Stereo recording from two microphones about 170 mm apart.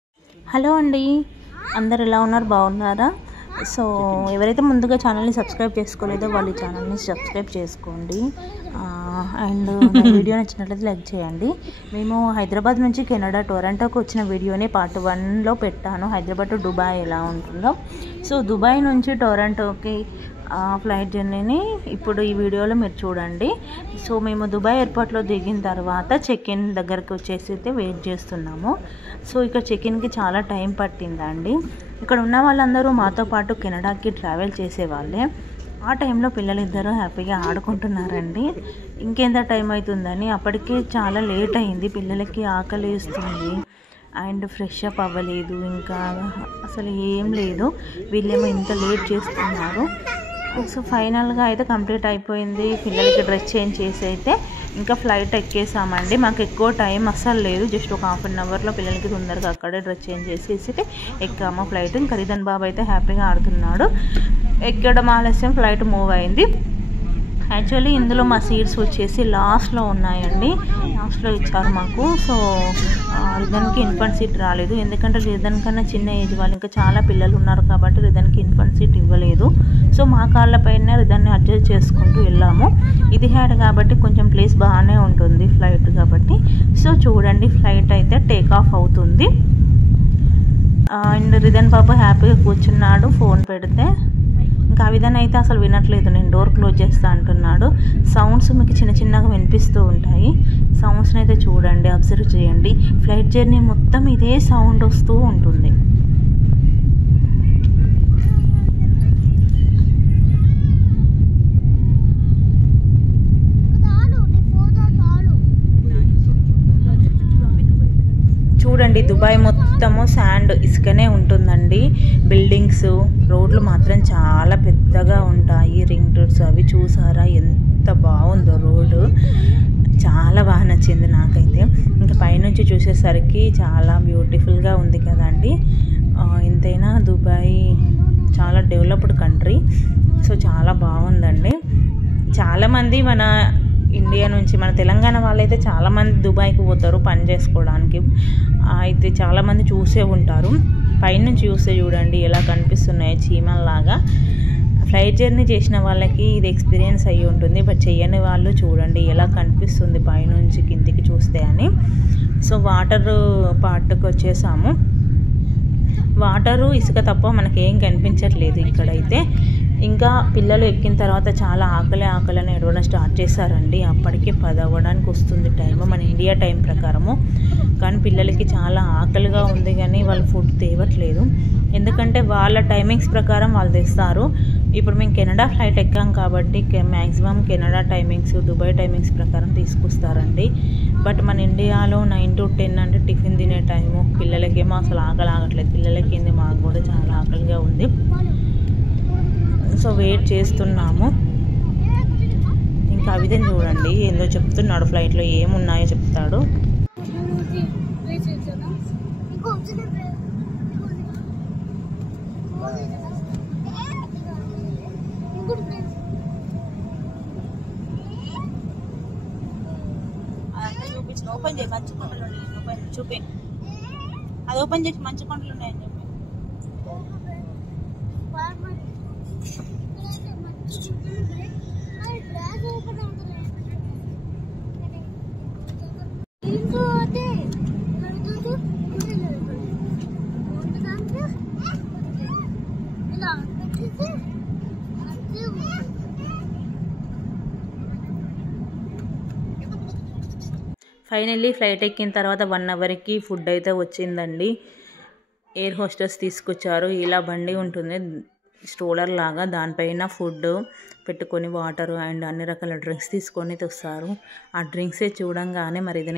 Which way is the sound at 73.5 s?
10° left (ahead or behind).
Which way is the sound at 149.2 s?
10° left (ahead or behind).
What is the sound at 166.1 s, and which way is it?
A woman's voice, 10° left (ahead or behind).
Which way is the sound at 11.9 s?
5° left (ahead or behind).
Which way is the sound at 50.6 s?
20° left (ahead or behind).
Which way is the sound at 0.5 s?
30° left (ahead or behind).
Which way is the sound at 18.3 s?
30° left (ahead or behind).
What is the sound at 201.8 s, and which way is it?
Vehicle, centre (ahead or behind).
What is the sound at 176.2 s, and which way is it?
A woman's voice, 10° left (ahead or behind).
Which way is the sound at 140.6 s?
10° left (ahead or behind).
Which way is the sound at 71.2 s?
10° left (ahead or behind).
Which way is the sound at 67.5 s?
15° left (ahead or behind).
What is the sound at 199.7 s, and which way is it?
Speech, 10° left (ahead or behind).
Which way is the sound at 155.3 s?
10° left (ahead or behind).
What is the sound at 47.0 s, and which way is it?
Speech, 10° left (ahead or behind).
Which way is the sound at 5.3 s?
15° left (ahead or behind).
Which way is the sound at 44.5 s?
10° left (ahead or behind).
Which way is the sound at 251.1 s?
20° left (ahead or behind).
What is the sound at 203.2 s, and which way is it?
Speech, 5° left (ahead or behind).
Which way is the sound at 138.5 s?
10° left (ahead or behind).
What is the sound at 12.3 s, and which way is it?
Speech, 20° left (ahead or behind).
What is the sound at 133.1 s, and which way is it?
Music, 15° left (ahead or behind).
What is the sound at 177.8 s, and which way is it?
Speech, 10° left (ahead or behind).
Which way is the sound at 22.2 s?
10° left (ahead or behind).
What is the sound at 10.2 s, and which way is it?
Speech, 20° left (ahead or behind).